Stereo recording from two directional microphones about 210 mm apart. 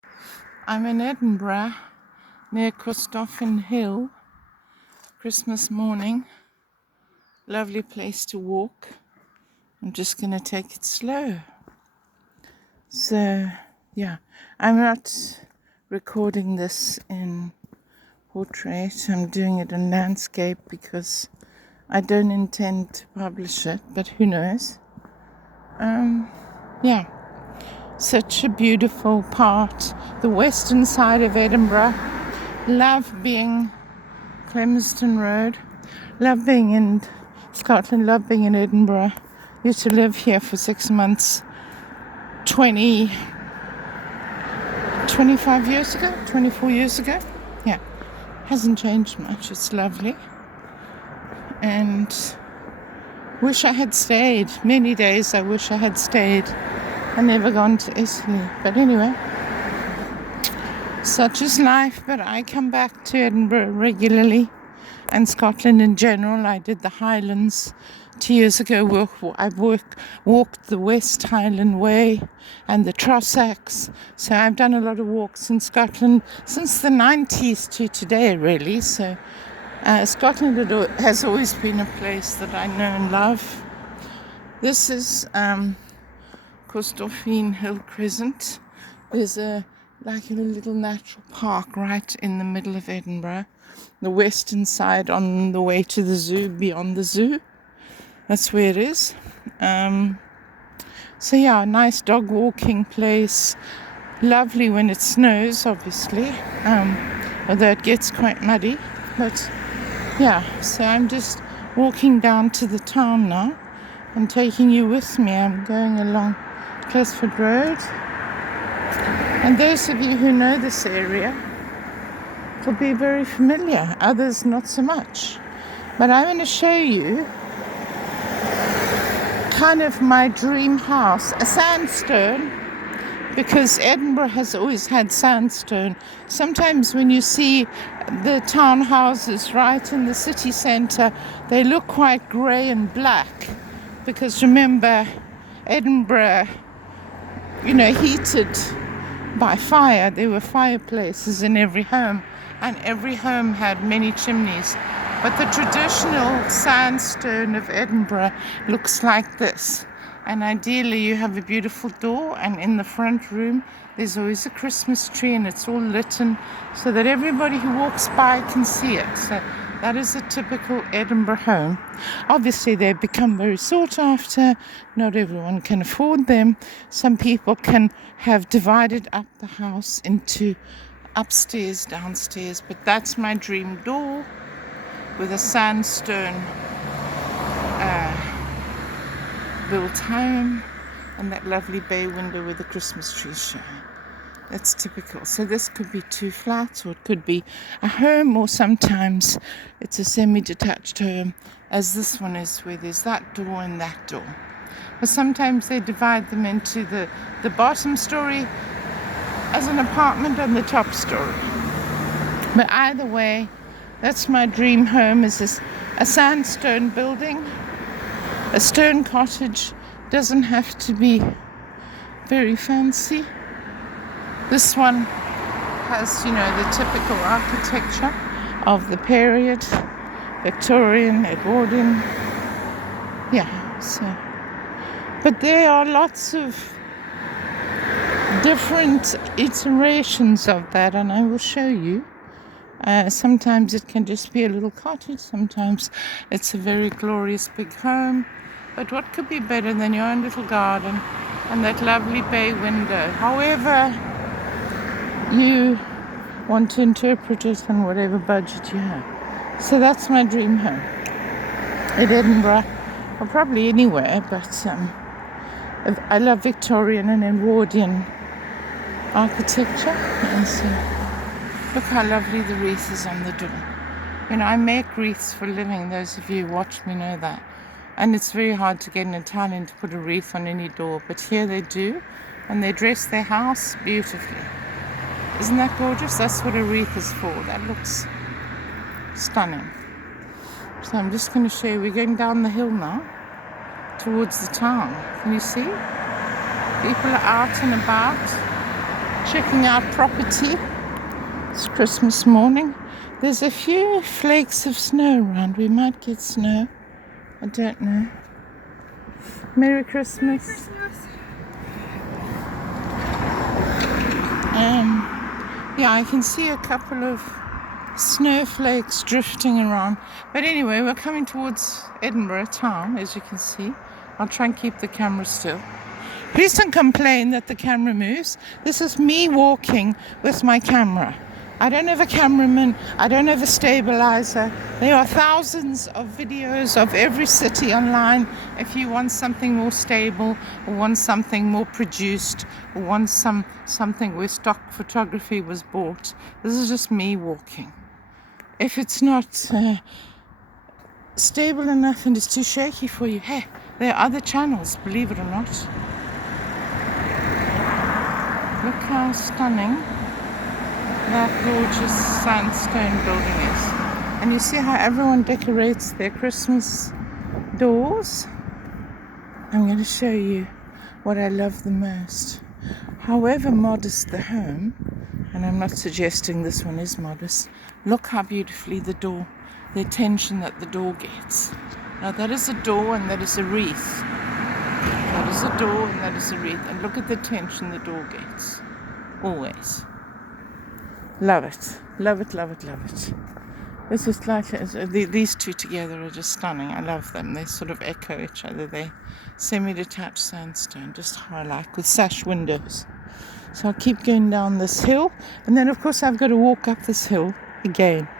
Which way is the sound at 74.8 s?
15° right (ahead or behind).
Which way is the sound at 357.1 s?
50° left (ahead or behind).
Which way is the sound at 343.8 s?
5° right (ahead or behind).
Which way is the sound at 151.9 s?
15° right (ahead or behind).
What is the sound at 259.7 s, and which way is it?
Speech, 30° right (ahead or behind).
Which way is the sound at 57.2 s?
20° right (ahead or behind).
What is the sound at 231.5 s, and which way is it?
Speech, 25° right (ahead or behind).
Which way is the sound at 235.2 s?
30° right (ahead or behind).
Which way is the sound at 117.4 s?
10° right (ahead or behind).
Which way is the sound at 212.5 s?
50° right (ahead or behind).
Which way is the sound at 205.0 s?
5° right (ahead or behind).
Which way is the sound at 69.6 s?
35° right (ahead or behind).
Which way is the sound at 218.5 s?
50° right (ahead or behind).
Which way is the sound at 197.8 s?
45° right (ahead or behind).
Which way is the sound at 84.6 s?
25° right (ahead or behind).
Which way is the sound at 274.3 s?
10° right (ahead or behind).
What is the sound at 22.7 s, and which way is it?
Speech, 15° right (ahead or behind).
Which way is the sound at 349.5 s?
25° right (ahead or behind).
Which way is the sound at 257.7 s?
15° right (ahead or behind).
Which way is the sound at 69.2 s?
20° right (ahead or behind).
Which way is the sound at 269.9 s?
55° left (ahead or behind).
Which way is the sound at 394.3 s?
5° left (ahead or behind).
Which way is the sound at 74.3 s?
40° right (ahead or behind).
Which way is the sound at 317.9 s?
20° right (ahead or behind).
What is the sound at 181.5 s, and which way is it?
Speech, 5° right (ahead or behind).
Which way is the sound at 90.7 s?
20° right (ahead or behind).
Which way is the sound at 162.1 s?
15° right (ahead or behind).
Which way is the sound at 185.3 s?
5° right (ahead or behind).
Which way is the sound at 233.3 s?
40° right (ahead or behind).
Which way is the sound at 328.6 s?
25° right (ahead or behind).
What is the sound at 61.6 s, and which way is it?
Speech, 45° right (ahead or behind).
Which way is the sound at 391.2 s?
5° right (ahead or behind).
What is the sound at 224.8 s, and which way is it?
Speech, 30° right (ahead or behind).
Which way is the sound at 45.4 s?
30° right (ahead or behind).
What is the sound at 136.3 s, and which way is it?
Speech, 35° right (ahead or behind).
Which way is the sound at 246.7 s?
20° right (ahead or behind).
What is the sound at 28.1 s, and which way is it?
Speech, 35° right (ahead or behind).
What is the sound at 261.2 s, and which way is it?
Vehicle, 50° left (ahead or behind).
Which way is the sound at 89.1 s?
20° right (ahead or behind).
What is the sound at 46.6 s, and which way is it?
Speech, 35° right (ahead or behind).